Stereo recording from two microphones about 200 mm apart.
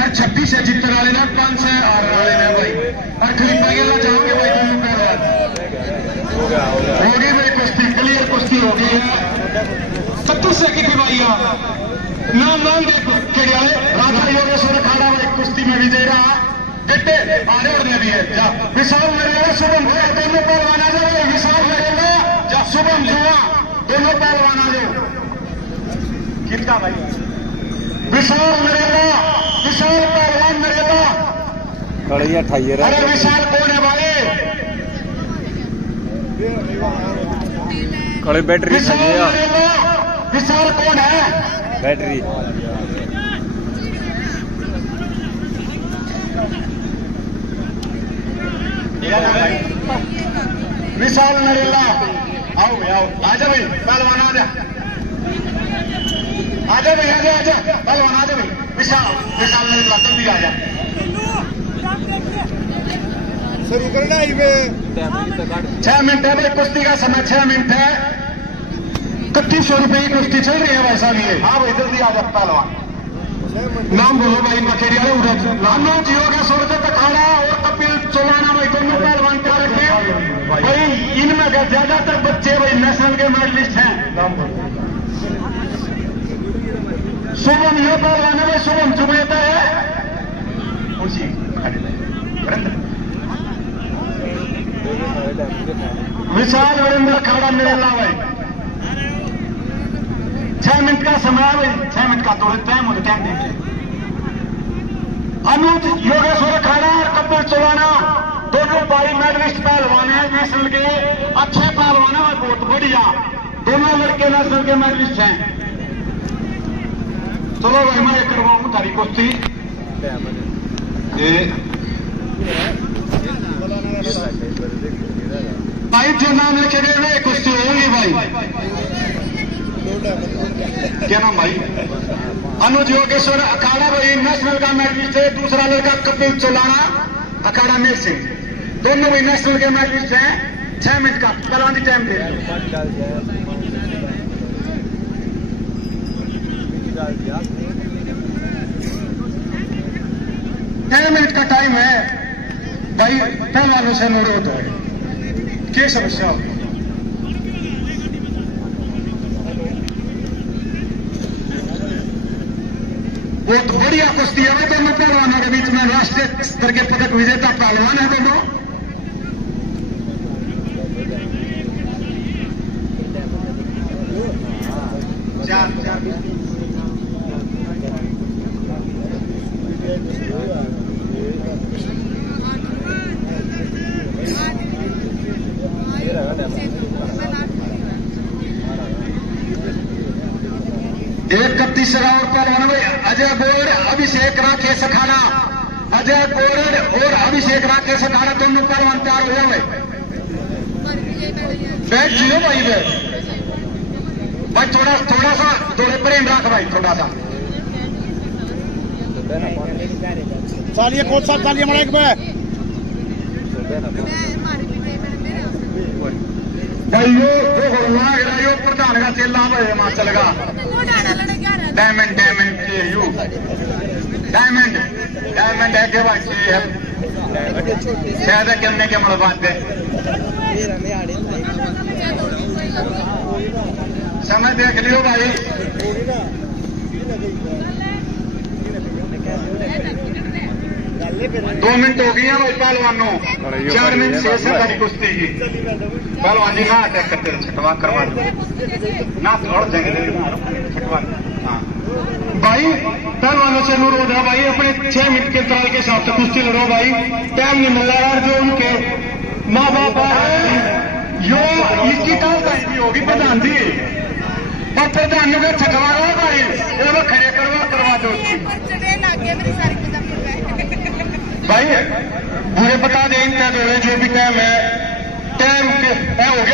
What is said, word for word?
छब्बीस है जितने वाले ना पांच से हार वाले ना भाई और खरीदा गया जाओगे भाई हो गई भाई कुश्ती क्लियर कुश्ती हो गई है सत्तर से की भाई नाम नाम देखो केड़े राधा योगेश्वर अखाड़ा भाई कुश्ती में विजय रहा बेटे आने और भी है जा विशाल लगेगा शुभम दोनों पहलवान आ जाओ विशाल लगेगा जा शुभम जुआ दोनों पहलवान आ जाओ कितना भाई विशाल नरेला विशाल पहलवान नरेला कड़िया ठाइए अरे विशाल कौन है भाई कड़े बैटरी विशाल कौन है बैटरी विशाल नरेला आओ भाई आओ आजा भाई पहलवान आजा आजा भाई आजा आजा पहलवान आजा भाई विशाल विशाल नरेला जल्दी आजा शुरू करना ही छह मिनट है भाई कुश्ती का समय छह मिनट है इकतीस सौ रुपए की कुश्ती चल रही है भाई साहब ये हाँ भाई जल्दी आजा पहलवान नाम बोलो भाई मखेड़ी वाले नानो जियो का सौ रुपये अखाड़ा और कपिल चौलाना भाई दोनों पहलवान क्या रखे भाई इनमें ज्यादातर बच्चे भाई नेशनल के मेडलिस्ट हैं शुभम ये पहलवान है भाई शुभम जुबेता है विशाल वीरेंद्र अखाड़ा नरेला भाई छह मिनट का समय है भाई छह मिनट का थोड़े टाइम होते टाइम देखिए अनुज योगेश्वर अखाड़ा और कपिल चौलाना दोनों भाई मेडलिस्ट पहलवान है नेशनल के अच्छे पहलवान है बहुत बढ़िया दोनों लड़के नेशनल के मेडलिस्ट हैं चलो भाई मैं करवाऊं तारी कुश्ती भाई जो नाम लिखे गए कुश्ती होगी भाई क्या नाम भाई अनुज योगेश्वर अखाड़ा भाई नेशनल का मेडलिस्ट है दूसरा लड़का कपिल चौलाना अखाड़ा मेल सिंह दोनों भाई नेशनल के मेडलिस्ट हैं छह मिनट का पहलवानी टाइम दे छह मिनट का टाइम है भाई पहलवानों से अनुरोध है क्या समस्या बहुत बढ़िया कुश्ती है दोनों पहलवानों के बीच में राष्ट्रीय स्तर के पदक विजेता पहलवान है दोनों चार चार एक इकतीस और पहलवान भाई अजय गोड़ अभिषेक राकेश अखाड़ा अजय गोड़ और अभिषेक राकेश अखाड़ा दोनों पहलवान तैयार हो जाए बैठ जियो भाई वे भाई थोड़ा थोड़ा सा थोड़े प्रेम रख भाई थोड़ा सा चालिए कौन सा चालिए हमारा एक भाई यो जो लाग रहा यो प्रधान का चेला भाई हिमाचल का डायमंड डायमंड के यू डायमंड डायमंड है के बात है शायद है हमने क्या मतलब बात है समय देख लियो भाई दो मिनट हो गई है भाई पहलवानों चार मिनट शेष है भाई कुश्ती की पहलवान जी ना अटैक करते छठवा करवा दो ना छोड़ देंगे छठवा हाँ भाई पहलवानों से अनुरोध है भाई अपने छह मिनट के अंतराल के हिसाब से कुश्ती लड़ो भाई टाइम नहीं मिल रहा जो उनके माँ बाप है यो इसकी काल की होगी प्रधान जी और प्रधान को छठवा रहा भाई वो खड़े करवा करवा दो भाई मुझे बता दें इनका जो है जो भी टाइम है टाइम हो गया।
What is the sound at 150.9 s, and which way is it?
A man's voice, 55° right (ahead or behind).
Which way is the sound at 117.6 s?
35° right (ahead or behind).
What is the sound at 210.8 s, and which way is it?
Speech, 40° right (ahead or behind).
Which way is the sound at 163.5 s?
55° right (ahead or behind).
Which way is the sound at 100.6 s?
40° right (ahead or behind).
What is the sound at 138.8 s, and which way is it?
A man's voice, 55° right (ahead or behind).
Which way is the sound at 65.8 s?
50° right (ahead or behind).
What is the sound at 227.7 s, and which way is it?
A man's voice, 55° right (ahead or behind).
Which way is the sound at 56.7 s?
45° right (ahead or behind).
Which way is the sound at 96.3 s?
40° right (ahead or behind).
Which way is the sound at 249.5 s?
45° right (ahead or behind).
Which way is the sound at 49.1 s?
45° right (ahead or behind).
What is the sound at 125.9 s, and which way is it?
A man's voice, 45° right (ahead or behind).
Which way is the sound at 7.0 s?
50° right (ahead or behind).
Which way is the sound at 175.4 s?
60° right (ahead or behind).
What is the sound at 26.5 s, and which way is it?
Vehicle, 45° right (ahead or behind).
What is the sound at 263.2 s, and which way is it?
A man's voice, 55° right (ahead or behind).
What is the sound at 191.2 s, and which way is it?
A man's voice, 60° right (ahead or behind).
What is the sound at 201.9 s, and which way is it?
A man's voice, 55° right (ahead or behind).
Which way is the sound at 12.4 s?
35° right (ahead or behind).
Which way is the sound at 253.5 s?
45° right (ahead or behind).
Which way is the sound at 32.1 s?
15° right (ahead or behind).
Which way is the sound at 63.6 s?
40° right (ahead or behind).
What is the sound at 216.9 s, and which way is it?
A man's voice, 60° right (ahead or behind).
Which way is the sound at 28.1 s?
45° right (ahead or behind).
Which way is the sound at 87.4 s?
40° right (ahead or behind).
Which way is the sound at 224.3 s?
55° right (ahead or behind).